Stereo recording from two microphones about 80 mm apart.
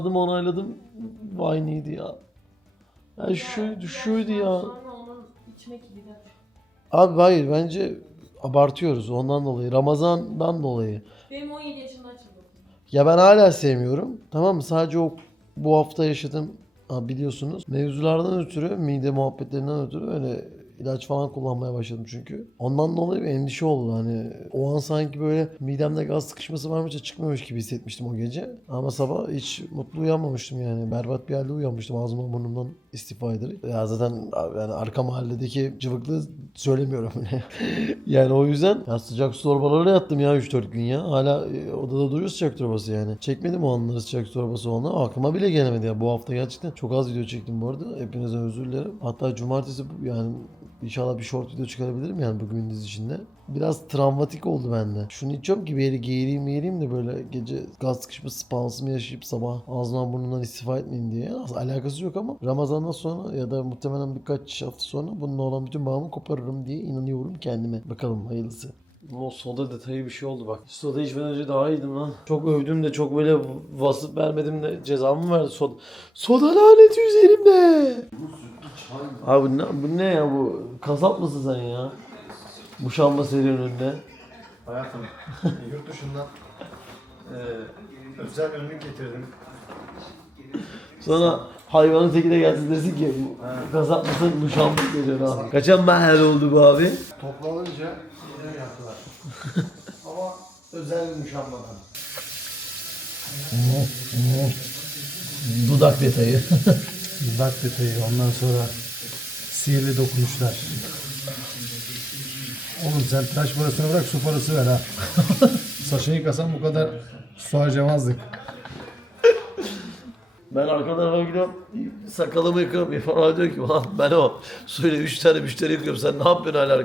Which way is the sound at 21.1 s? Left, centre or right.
Centre.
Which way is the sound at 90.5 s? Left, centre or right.
Centre.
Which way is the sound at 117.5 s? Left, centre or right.
Centre.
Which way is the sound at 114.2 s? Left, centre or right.
Centre.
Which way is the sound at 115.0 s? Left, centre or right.
Centre.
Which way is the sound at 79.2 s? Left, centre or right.
Centre.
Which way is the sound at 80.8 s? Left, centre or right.
Centre.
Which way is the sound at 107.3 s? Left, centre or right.
Right.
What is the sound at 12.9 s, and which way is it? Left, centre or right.
Speech, centre.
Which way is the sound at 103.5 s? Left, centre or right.
Right.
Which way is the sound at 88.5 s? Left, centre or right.
Centre.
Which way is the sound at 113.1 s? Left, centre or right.
Right.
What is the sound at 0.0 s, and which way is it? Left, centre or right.
Speech, centre.